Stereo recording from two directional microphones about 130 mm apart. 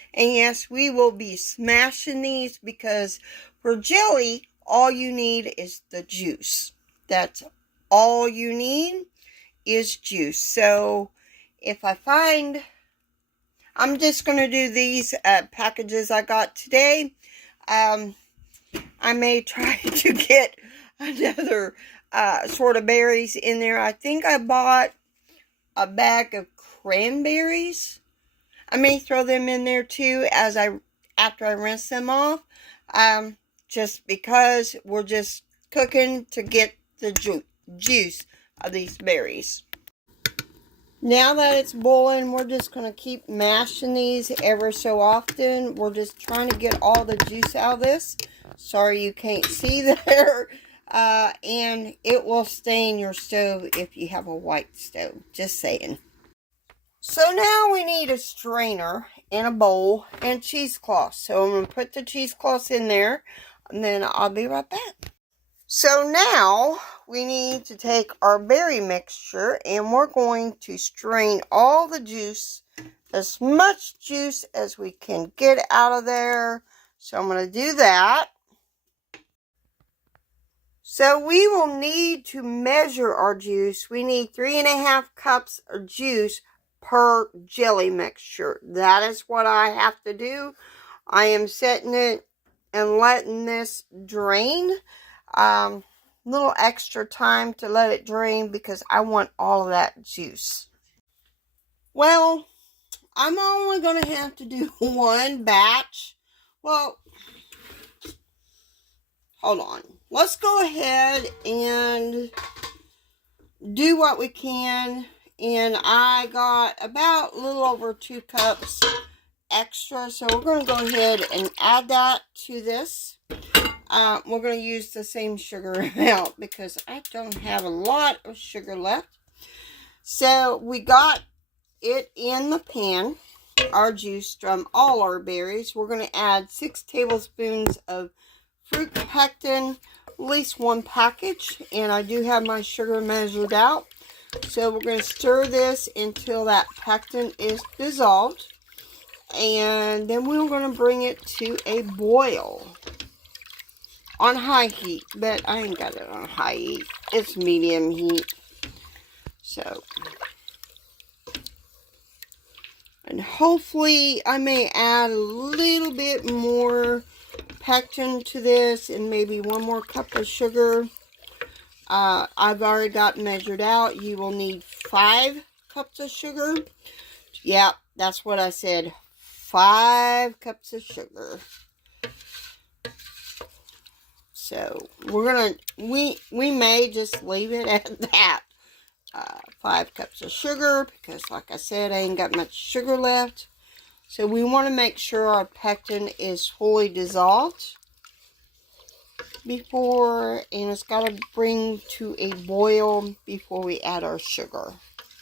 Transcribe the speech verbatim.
And yes, we will be smashing these because for jelly, all you need is the juice. That's all you need is juice. So if I find, I'm just going to do these uh, packages I got today. Um, I may try to get another uh, sort of berries in there. I think I bought a bag of cranberries. I may throw them in there too as I after I rinse them off. Um, just because we're just cooking to get the ju juice of these berries. Now that it's boiling, we're just going to keep mashing these ever so often. We're just trying to get all the juice out of this. Sorry you can't see there. Uh, and it will stain your stove if you have a white stove. Just saying. So now we need a strainer and a bowl and cheesecloth. So I'm going to put the cheesecloths in there. And then I'll be right back. So now we need to take our berry mixture and we're going to strain all the juice, as much juice as we can get out of there. So I'm going to do that. So we will need to measure our juice. We need three and a half cups of juice per jelly mixture. That is what I have to do. I am setting it and letting this drain. Um, little extra time to let it drain because I want all of that juice. Well, I'm only going to have to do one batch. Well, hold on. Let's go ahead and do what we can. And I got about a little over two cups extra. So we're going to go ahead and add that to this. Uh, we're going to use the same sugar amount because I don't have a lot of sugar left. So we got it in the pan, our juice from all our berries. We're going to add six tablespoons of fruit pectin, at least one package. And I do have my sugar measured out. So we're going to stir this until that pectin is dissolved. And then we're going to bring it to a boil. On high heat, but I ain't got it on high heat. It's medium heat. So, and hopefully I may add a little bit more pectin to this and maybe one more cup of sugar. Uh, I've already got measured out. You will need five cups of sugar. Yeah, that's what I said. Five cups of sugar. So we're gonna we we may just leave it at that. Uh, five cups of sugar because, like I said, I ain't got much sugar left. So we want to make sure our pectin is fully dissolved before, and it's got to bring to a boil before we add our sugar.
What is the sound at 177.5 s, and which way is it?
Speech, 40° left (ahead or behind).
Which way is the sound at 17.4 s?
30° left (ahead or behind).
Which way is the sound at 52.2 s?
45° left (ahead or behind).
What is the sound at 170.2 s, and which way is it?
Speech, 55° left (ahead or behind).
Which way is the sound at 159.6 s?
10° left (ahead or behind).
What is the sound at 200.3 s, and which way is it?
Speech, 45° left (ahead or behind).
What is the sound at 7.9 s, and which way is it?
Speech, 25° left (ahead or behind).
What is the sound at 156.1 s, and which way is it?
Speech, 15° left (ahead or behind).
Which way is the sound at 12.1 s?
45° left (ahead or behind).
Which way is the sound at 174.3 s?
40° left (ahead or behind).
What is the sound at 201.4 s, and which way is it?
Speech, 40° left (ahead or behind).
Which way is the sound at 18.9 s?
20° left (ahead or behind).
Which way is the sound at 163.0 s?
30° left (ahead or behind).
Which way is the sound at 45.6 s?
35° left (ahead or behind).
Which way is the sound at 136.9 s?
25° left (ahead or behind).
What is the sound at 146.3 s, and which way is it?
Speech, 30° left (ahead or behind).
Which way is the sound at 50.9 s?
65° left (ahead or behind).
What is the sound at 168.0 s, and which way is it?
Speech, 40° left (ahead or behind).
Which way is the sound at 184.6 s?
30° left (ahead or behind).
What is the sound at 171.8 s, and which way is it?
Speech, 40° left (ahead or behind).